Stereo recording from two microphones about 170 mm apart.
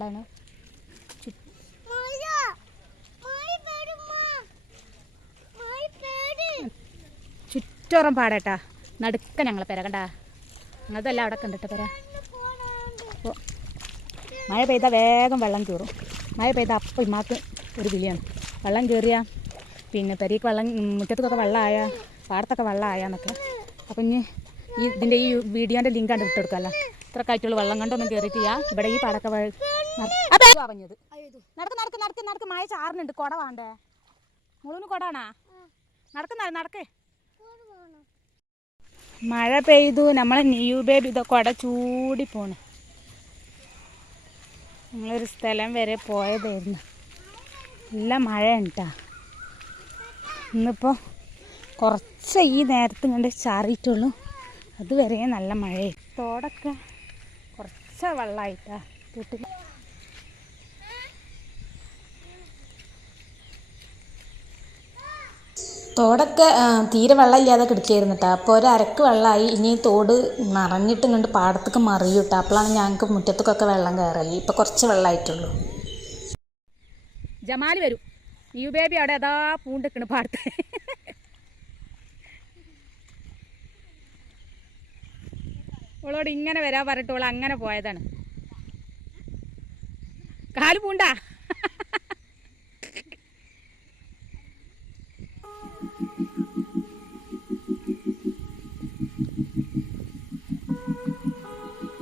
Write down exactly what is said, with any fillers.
ചുറ്റോറം പാടേട്ടാ നടുക്ക ഞങ്ങളെ പേര കണ്ടാ അങ്ങനത്തെല്ലാം അവിടെ കണ്ടിട്ട് പേര അപ്പോൾ മഴ പെയ്താൽ വേഗം വെള്ളം കയറും. മഴ പെയ്താൽ അപ്പം ഇമ്മാക്ക് ഒരു വിളിയാണ്. വെള്ളം കയറിയാൽ പിന്നെ പെരയ്ക്ക് വെള്ളം മുറ്റത്തൊക്കെ വെള്ളമായ പാടത്തൊക്കെ വെള്ളമായാന്നൊക്കെ. അപ്പം ഇനി ഈ ഇതിൻ്റെ ഈ വീഡിയോൻ്റെ ലിങ്ക് കണ്ട് വിട്ടെടുക്കാമല്ലോ. ഇത്ര കാറ്റുള്ള വെള്ളം കണ്ടൊന്നും കയറിയിട്ടില്ല. ഇവിടെ ഈ പാടൊക്കെ പറഞ്ഞത് നടക്ക് നടക്ക് നടക്ക് നടക്ക് മഴ ചാറിനുണ്ട്. കുട വേണ്ടേ മുഴുവൻ കുടാണാ? നടക്കുന്ന നടക്കേ. മഴ പെയ്തു. നമ്മളെ ന്യൂ ബേബി ഇതൊക്കെ കുട ചൂടി പോണ്. നമ്മളൊരു സ്ഥലം വരെ പോയതായിരുന്നു. നല്ല മഴയുണ്ട് കേട്ടോ. ഇന്നിപ്പോൾ കുറച്ച് ഈ നേരത്ത് കണ്ട് ചാറിയിട്ടുള്ളൂ. അതുവരെ നല്ല മഴയായി. തോടൊക്കെ കുറച്ച് വെള്ളമായിട്ടാ വീട്ടിൽ. തോടൊക്കെ തീരെ വെള്ളമില്ലാതെ കിടക്കുകയായിരുന്നു കേട്ടോ. അപ്പോൾ ഒരു അരക്ക് വെള്ളമായി. ഇനി തോട് നിറഞ്ഞിട്ട് കണ്ട് പാടത്തേക്ക് മറിയും കേട്ടോ. അപ്പോഴാണ് ഞങ്ങൾക്ക് മുറ്റത്തേക്കൊക്കെ വെള്ളം കയറല്. ഇപ്പോൾ കുറച്ച് വെള്ളമായിട്ടുള്ളൂ. ജമാൽ വരും. യു ബേബി അവിടെ അതാ പൂണ്ടിക്കണ് പാടത്ത്. ഓളോട് ഇങ്ങനെ വരാൻ പറഞ്ഞിട്ട് ഓൾ അങ്ങനെ പോയതാണ്. കാല് പൂണ്ടാ.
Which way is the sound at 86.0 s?
10° right (ahead or behind).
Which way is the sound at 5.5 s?
35° right (ahead or behind).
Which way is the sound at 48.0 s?
15° left (ahead or behind).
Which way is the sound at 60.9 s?
70° right (ahead or behind).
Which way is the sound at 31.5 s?
20° left (ahead or behind).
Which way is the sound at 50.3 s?
5° left (ahead or behind).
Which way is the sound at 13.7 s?
5° left (ahead or behind).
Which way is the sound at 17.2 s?
5° right (ahead or behind).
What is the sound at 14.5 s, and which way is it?
Speech, 15° left (ahead or behind).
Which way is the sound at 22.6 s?
10° left (ahead or behind).